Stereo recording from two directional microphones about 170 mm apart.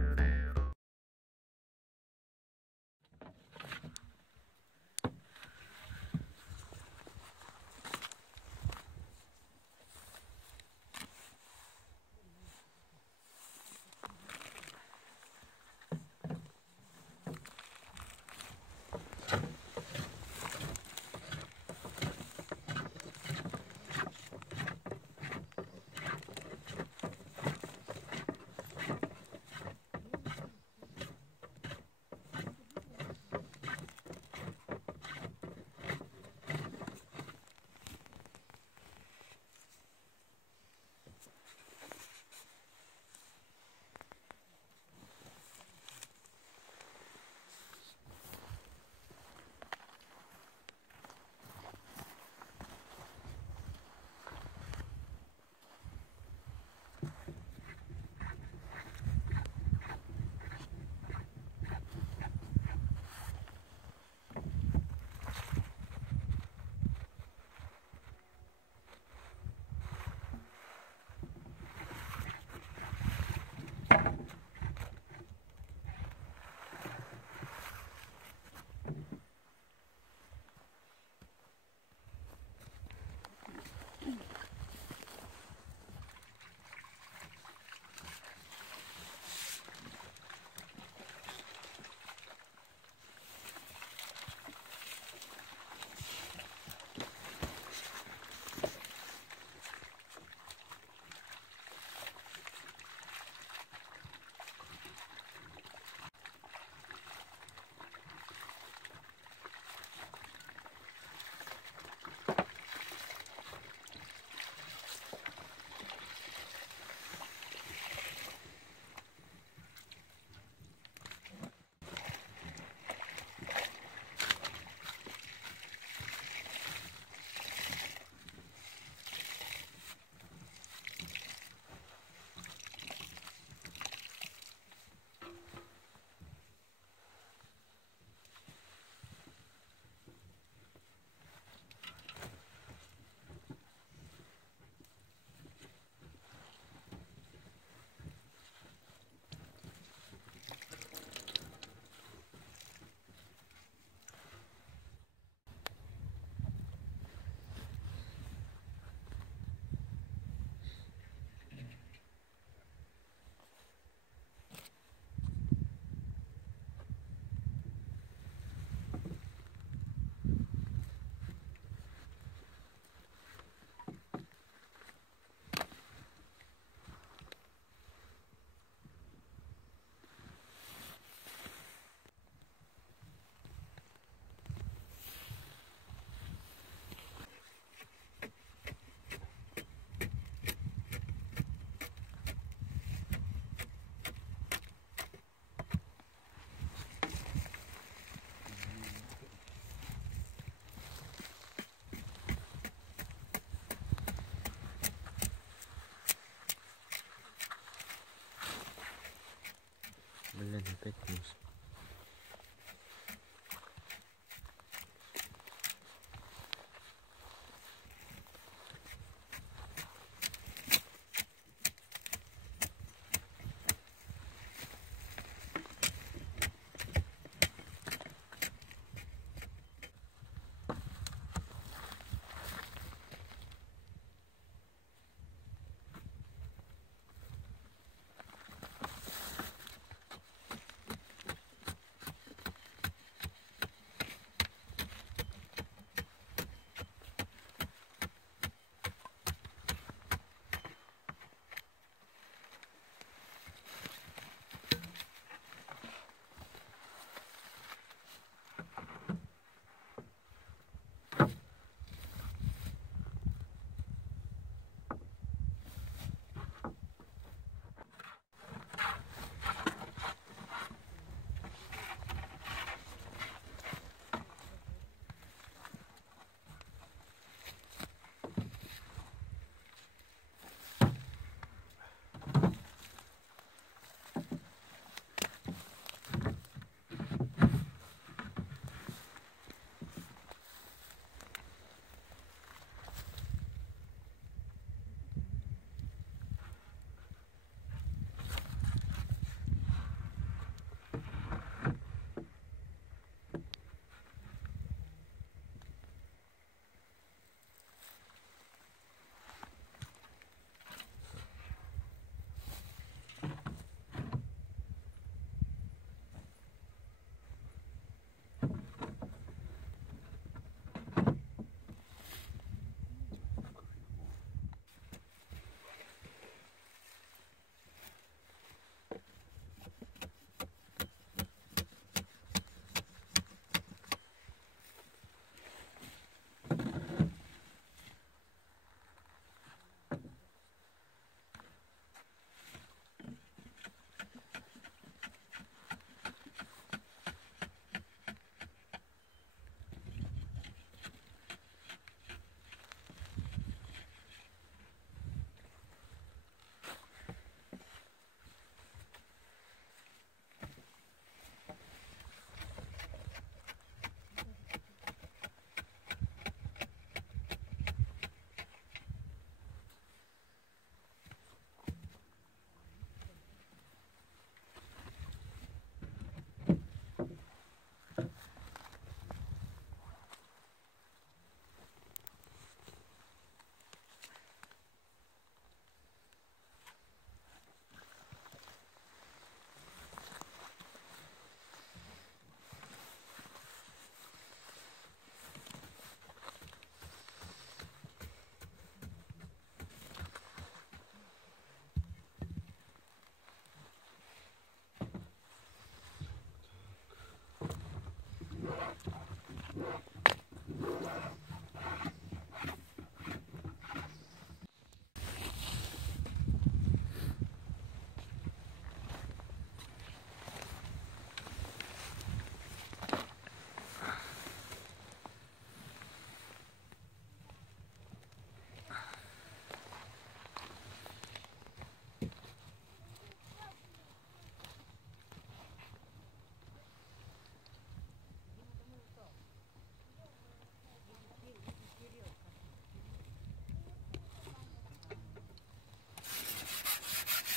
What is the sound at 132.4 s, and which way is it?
Water, 55° right (ahead or behind).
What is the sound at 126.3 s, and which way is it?
Boat, 55° right (ahead or behind).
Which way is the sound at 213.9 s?
50° right (ahead or behind).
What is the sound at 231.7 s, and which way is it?
Walk, 20° right (ahead or behind).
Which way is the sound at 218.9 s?
55° right (ahead or behind).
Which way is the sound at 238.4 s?
15° right (ahead or behind).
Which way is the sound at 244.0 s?
35° right (ahead or behind).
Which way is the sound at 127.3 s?
55° right (ahead or behind).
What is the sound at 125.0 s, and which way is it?
Splash, 50° right (ahead or behind).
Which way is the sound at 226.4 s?
50° right (ahead or behind).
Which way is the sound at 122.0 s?
50° right (ahead or behind).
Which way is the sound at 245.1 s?
45° right (ahead or behind).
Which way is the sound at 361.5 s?
50° right (ahead or behind).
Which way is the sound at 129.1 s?
55° right (ahead or behind).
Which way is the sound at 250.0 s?
45° right (ahead or behind).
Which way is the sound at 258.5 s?
25° right (ahead or behind).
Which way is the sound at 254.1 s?
40° right (ahead or behind).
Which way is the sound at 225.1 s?
55° right (ahead or behind).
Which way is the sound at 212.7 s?
50° right (ahead or behind).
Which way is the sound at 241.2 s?
15° right (ahead or behind).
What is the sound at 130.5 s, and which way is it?
Water, 55° right (ahead or behind).